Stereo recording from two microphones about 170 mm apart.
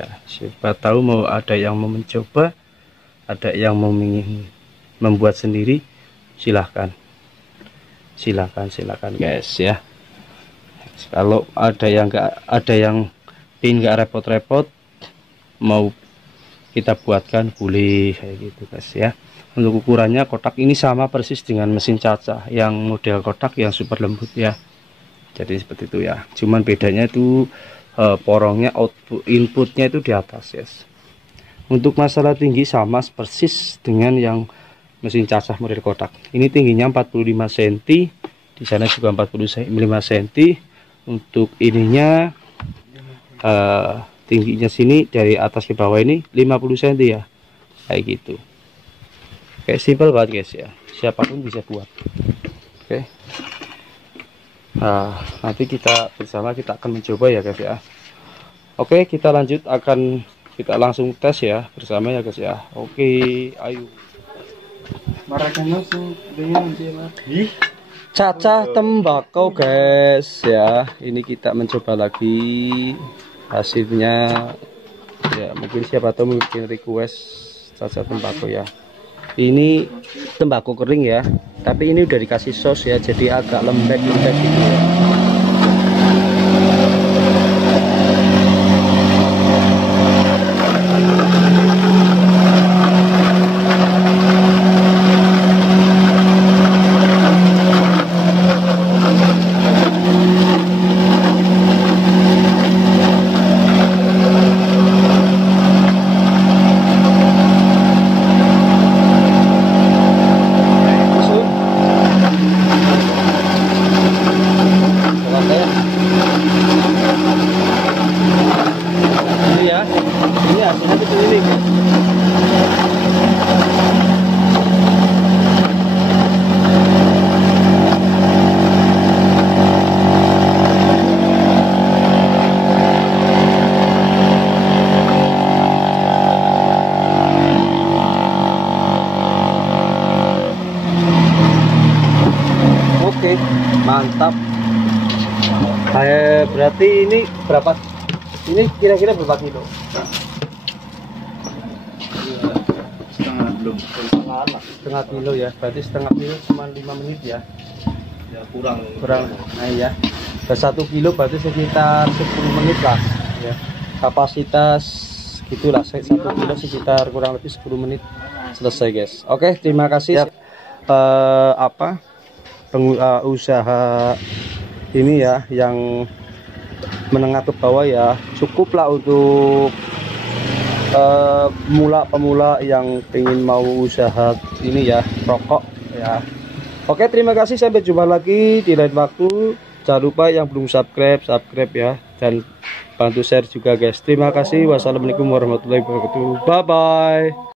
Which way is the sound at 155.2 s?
20° right (ahead or behind).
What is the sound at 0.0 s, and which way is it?
A man's voice, centre (ahead or behind).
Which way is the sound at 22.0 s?
Centre (ahead or behind).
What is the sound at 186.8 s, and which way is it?
Speech, 20° right (ahead or behind).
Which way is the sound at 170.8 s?
5° right (ahead or behind).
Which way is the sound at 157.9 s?
15° left (ahead or behind).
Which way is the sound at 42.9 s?
5° right (ahead or behind).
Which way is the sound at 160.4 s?
15° right (ahead or behind).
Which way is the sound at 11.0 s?
Centre (ahead or behind).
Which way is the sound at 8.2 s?
Centre (ahead or behind).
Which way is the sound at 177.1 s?
15° right (ahead or behind).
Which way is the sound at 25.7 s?
Centre (ahead or behind).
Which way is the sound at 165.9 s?
25° right (ahead or behind).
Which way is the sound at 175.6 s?
15° right (ahead or behind).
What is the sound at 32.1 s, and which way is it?
Speech, 15° right (ahead or behind).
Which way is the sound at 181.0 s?
25° right (ahead or behind).